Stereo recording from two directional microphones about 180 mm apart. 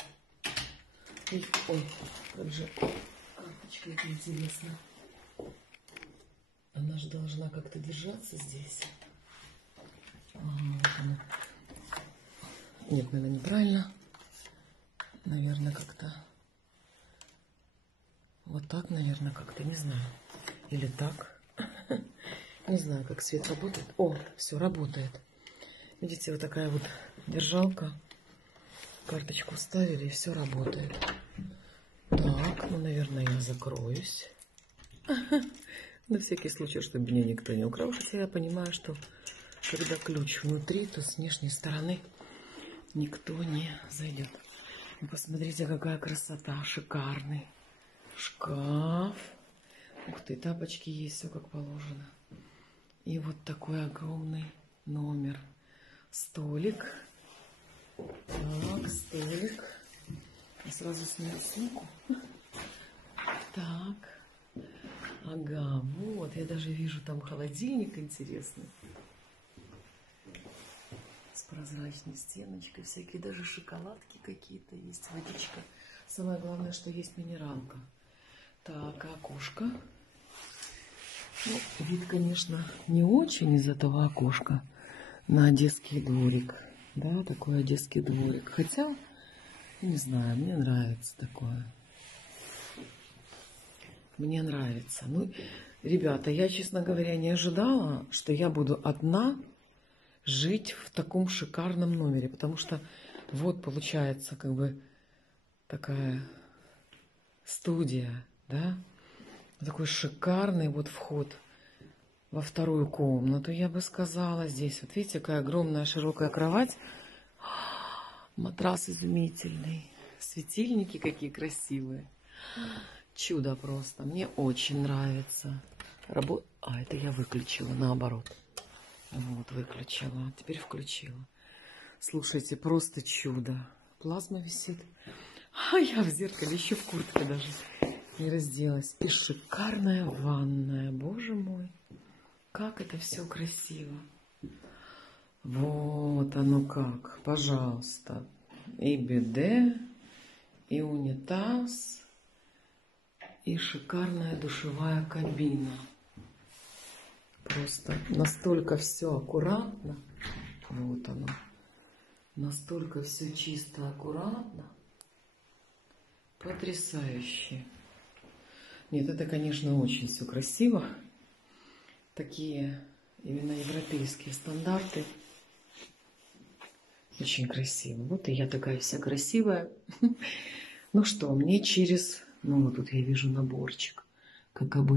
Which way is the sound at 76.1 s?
20° right (ahead or behind).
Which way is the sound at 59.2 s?
50° left (ahead or behind).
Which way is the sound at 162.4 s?
10° right (ahead or behind).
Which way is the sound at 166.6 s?
Centre (ahead or behind).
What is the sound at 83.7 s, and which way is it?
Speech, 55° left (ahead or behind).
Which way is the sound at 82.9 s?
35° left (ahead or behind).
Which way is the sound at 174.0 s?
Centre (ahead or behind).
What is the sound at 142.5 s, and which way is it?
Speech, 5° left (ahead or behind).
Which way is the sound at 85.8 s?
25° left (ahead or behind).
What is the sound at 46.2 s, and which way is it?
Speech, 10° left (ahead or behind).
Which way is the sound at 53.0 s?
5° left (ahead or behind).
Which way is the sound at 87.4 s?
30° left (ahead or behind).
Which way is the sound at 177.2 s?
Centre (ahead or behind).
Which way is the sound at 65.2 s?
Centre (ahead or behind).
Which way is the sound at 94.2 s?
Centre (ahead or behind).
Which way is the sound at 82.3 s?
20° left (ahead or behind).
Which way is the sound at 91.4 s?
30° left (ahead or behind).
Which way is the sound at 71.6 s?
10° right (ahead or behind).